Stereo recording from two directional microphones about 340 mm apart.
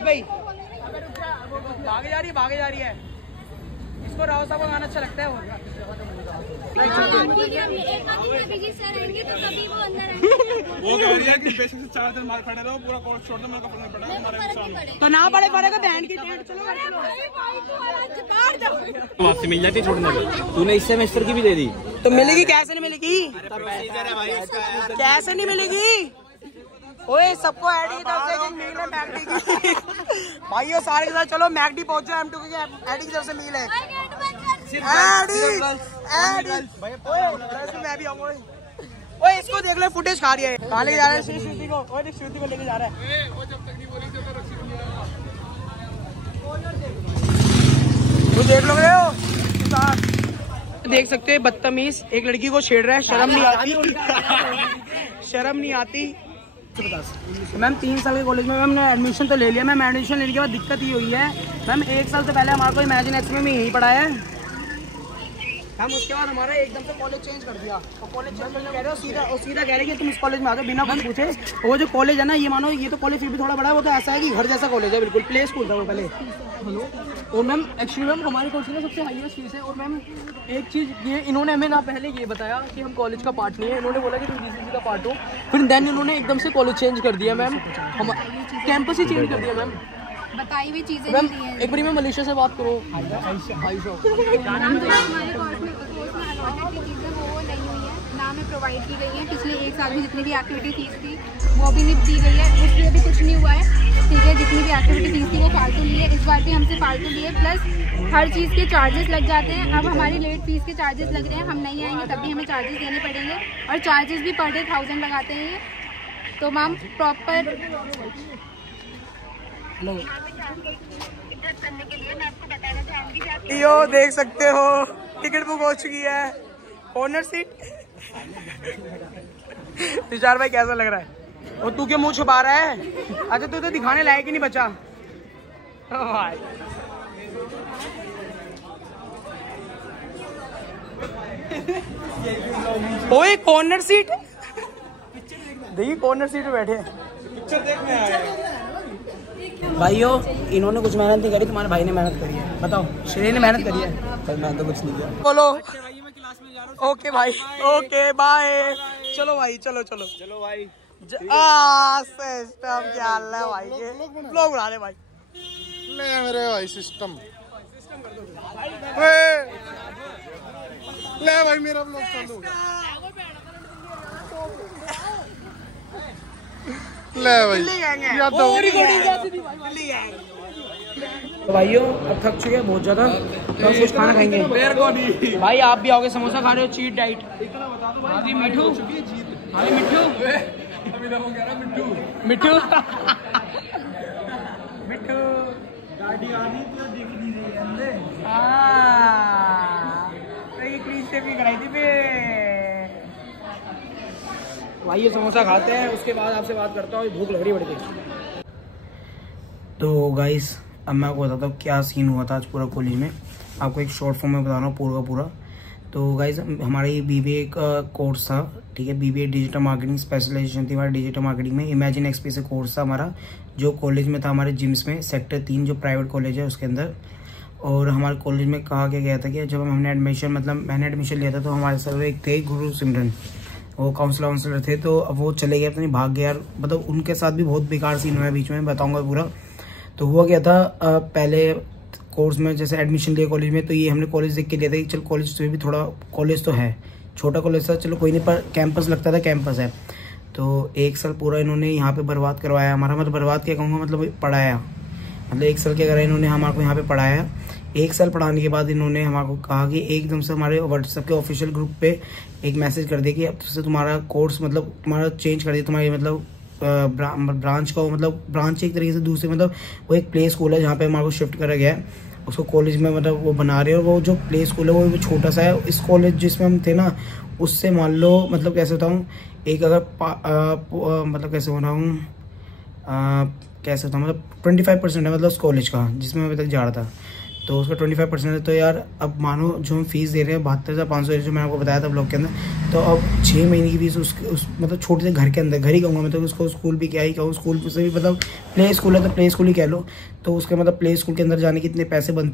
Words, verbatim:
भाई भागे जा रही है भागे जा रही है। इसको राव साहब का गाना अच्छा लगता है। वो वो कह रही है कि बेशक से चार दिन मार खड़े रहो, पूरा कोर्ट छोड़ दो, मेरे को फर्क नहीं पड़ेगा। तो ना पड़े पड़ेगा बहन की टेंट। चलो वहाँ से मिल जाती छोड़ने में। तूने इस सेमेस्टर की भी दे दी तो मिलेगी, कैसे नहीं मिलेगी? कैसे नहीं मिलेगी? ओए सबको ऐड की तरफ से मील है मैकडी की। भाइयों सारे के साथ चलो मैकडी पहुंचो। एम टू की ऐड की तरफ से मील है। मैं भी आऊंगा। ओए इसको देख ले, फुटेज खा रही है। कहाँ लेके जा रहा है? श्रुति को। ओए श्रुति को लेके जा रहा है। तो देख लो हो देख सकते हैं बदतमीज एक लड़की को छेड़ रहा है। शर्म नहीं आती? शर्म नहीं आती? मैम तीन साल के कॉलेज में मैम ने एडमिशन तो ले लिया। मैम एडमिशन लेने के बाद दिक्कत ये हुई है मैम, एक साल से पहले हमारे को इमेजिन एक्स में यहीं पढ़ा है हम। उसके बाद हमारा एकदम से कॉलेज चेंज कर दिया और कॉलेज चेंज करने कह रहे हो सीधा और सीधा कह रहे कि तुम इस कॉलेज में आ जाओ बिना कुछ पूछे। वो जो कॉलेज है ना, ये मानो ये तो कॉलेज फिर भी थोड़ा बड़ा है, वो तो ऐसा है कि घर जैसा कॉलेज है बिल्कुल। प्ले स्कूल था वो पहले। हेलो और मैम एक्चुअली मैम हमारे कॉलेज में सबसे हाईएस्ट फीस है। और मैम एक चीज़ ये इन्होंने हमें ना पहले ये बताया कि हम कॉलेज का पार्ट नहीं है, इन्होंने बोला कि तुम जीसीसी का पार्ट हो, फिर देन इन्होंने एकदम से कॉलेज चेंज कर दिया मैम, हम कैंपस ही चेंज कर दिया मैम। बताई हुई चीज़ें मैम एक बार मैं मलेशिया से बात करो। प्रोवाइड की गई है पिछले एक साल में जितनी भी एक्टिविटी फीस थी वो भी नहीं दी गई है, उसमें भी कुछ नहीं हुआ है। ठीक है, जितनी भी एक्टिविटी फीस थी वो फालतू ली है, इस बार भी हमसे फालतू लिए, प्लस हर चीज़ के चार्जेस लग जाते हैं। अब हमारी लेट फीस के चार्जेस लग रहे हैं, हम नहीं आएंगे तब भी हमें चार्जेस देने पड़ेंगे और चार्जेस भी पर डे थाउजेंड लगाते हैं ये। तो मैम प्रॉपर यो देख सकते हो टिकट बुक हो चुकी है, कॉर्नर सीट। तुषार भाई कैसा लग रहा है? और तू क्यों मुंह छुपा रहा है? अच्छा तू तो दिखाने लायक ही नहीं बचा भाई। ओए कॉर्नर सीट देखिए, कॉर्नर सीट पे बैठे पिक्चर देखने आए भाइयों। इन्होंने कुछ मेहनत नहीं करी, तुम्हारे भाई ने मेहनत करी है। बताओ श्रेय ने मेहनत करी है? मैंने तो कुछ नहीं किया। बोलो ओके भाई, ओके बाय। चलो भाई चलो चलो चलो भाई। सिस्टम क्या हाल है भाई? ये ब्लॉग बना रहे भाई, ले मेरे भाई सिस्टम। ले भाई मेरा ब्लॉग चालू ले भाई भाइयों अब थक चुके हैं बहुत ज्यादा, तो कुछ खाना खाएंगे। भाई आप भी आओगे समोसा खा रहे हो, चीट डाइट। हाजी मिठू, हाजी मिठू, मिठू मिठू मिठू गाड़ी आ रही तो दिख नहीं रही अंदर। हाँ तो ये क्रीज से भी कराई थी पे। भाई ये समोसा खाते हैं, उसके बाद आपसे बात करता हूँ, भूख लग रही है बड़ी। तो गाइस अब मैं आपको बताता हूँ क्या सीन हुआ था आज पूरा कॉलेज में। आपको एक शॉर्ट फॉर्म में बता रहा हूँ पूरा का पूरा। तो गाइस हमारी बीबीए का कोर्स था, ठीक है, बीबीए डिजिटल मार्केटिंग स्पेशलाइजेशन थी हमारी डिजिटल मार्केटिंग में। इमेजिन एक्सपी से कोर्स था हमारा, जो कॉलेज में था हमारे जिम्स में, सेक्टर तीन जो प्राइवेट कॉलेज है उसके अंदर। और हमारे कॉलेज में कहा क्या गया था कि जब हमने एडमिशन मतलब मैंने एडमिशन लिया था तो हमारे सर एक थे गुरु सिमरन, वो काउंसलर काउंसलर थे। तो अब वो चले गए अपने, भाग गए यार। मतलब उनके साथ भी बहुत बेकार सीन हुआ है बीच में, बताऊंगा पूरा। तो हुआ क्या था, पहले कोर्स में जैसे एडमिशन लिया कॉलेज में, तो ये हमने कॉलेज देख के लिया था कि चल कॉलेज से भी थोड़ा, कॉलेज तो है छोटा कॉलेज था, चलो कोई नहीं, पर कैंपस लगता था कैंपस है। तो एक साल पूरा इन्होंने यहाँ पे बर्बाद करवाया हमारा, मतलब बर्बाद क्या कहूँगा, मतलब पढ़ाया, मतलब एक साल क्या करा इन्होंने हमारे को यहाँ पे पढ़ाया। एक साल पढ़ाने के बाद इन्होंने हमारे को कहा कि एकदम से हमारे व्हाट्सएप के ऑफिशियल ग्रुप पे एक मैसेज कर दिया कि अब से तुम्हारा कोर्स मतलब तुम्हारा चेंज कर दिया, तुम्हारी मतलब ब्रा, ब्रांच का मतलब ब्रांच एक तरीके से दूसरे मतलब वो एक प्ले स्कूल है जहाँ पे हमारे को शिफ्ट करा गया है, उसको कॉलेज में मतलब वो बना रहे हैं। और वो जो प्ले स्कूल है वो छोटा सा है। इस कॉलेज जिसमें हम थे ना, उससे मान लो मतलब कैसे बताऊँ, एक अगर आ, आ, मतलब कैसे बनाऊँ कैसे बताऊँ मतलब ट्वेंटी फाइव परसेंट है मतलब उस कॉलेज का जिसमें मैं अभी तक जा रहा था, तो उसका ट्वेंटी फाइव परसेंट है। तो यार अब मानो जो हम फीस दे रहे हैं बहत्तर हज़ार पाँच सौ जो मैंने आपको बताया था ब्लॉग के अंदर, तो अब छः महीने की फीस उस, उस मतलब छोटे से घर के अंदर, घर ही कहूँगा मैं तो उसको, स्कूल भी क्या ही कहूँ, स्कूल से भी मतलब प्ले स्कूल है तो प्ले स्कूल ही कह लो, तो उसके मतलब प्ले स्कूल के अंदर जाने के इतने पैसे बनते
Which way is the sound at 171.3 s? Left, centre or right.
Left.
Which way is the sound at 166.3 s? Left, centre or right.
Centre.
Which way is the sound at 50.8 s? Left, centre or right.
Centre.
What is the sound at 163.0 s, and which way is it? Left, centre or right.
Speech, centre.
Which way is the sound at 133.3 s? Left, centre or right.
Centre.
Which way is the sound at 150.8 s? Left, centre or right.
Centre.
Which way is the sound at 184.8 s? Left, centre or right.
Centre.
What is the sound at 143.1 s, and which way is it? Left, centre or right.
A woman's voice, centre.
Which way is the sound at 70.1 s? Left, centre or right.
Centre.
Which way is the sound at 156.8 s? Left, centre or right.
Centre.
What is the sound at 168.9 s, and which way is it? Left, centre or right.
Speech, centre.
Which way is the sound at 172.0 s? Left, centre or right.
Right.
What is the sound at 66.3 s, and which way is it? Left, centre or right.
Speech, left.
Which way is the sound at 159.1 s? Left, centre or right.
Left.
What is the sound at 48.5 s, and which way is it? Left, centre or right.
Speech, centre.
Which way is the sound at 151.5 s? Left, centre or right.
Centre.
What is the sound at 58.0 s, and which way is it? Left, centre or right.
Speech, centre.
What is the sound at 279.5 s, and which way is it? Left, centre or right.
Speech, centre.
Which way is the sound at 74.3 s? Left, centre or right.
Centre.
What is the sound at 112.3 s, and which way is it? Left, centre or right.
A woman's voice, centre.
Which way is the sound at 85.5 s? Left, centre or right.
Centre.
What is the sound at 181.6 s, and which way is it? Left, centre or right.
Speech, centre.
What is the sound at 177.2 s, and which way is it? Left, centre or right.
Speech, centre.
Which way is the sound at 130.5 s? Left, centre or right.
Centre.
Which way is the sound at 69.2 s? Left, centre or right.
Left.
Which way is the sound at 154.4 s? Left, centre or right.
Centre.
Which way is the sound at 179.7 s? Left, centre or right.
Left.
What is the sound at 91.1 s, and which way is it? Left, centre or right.
Speech, centre.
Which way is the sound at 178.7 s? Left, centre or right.
Centre.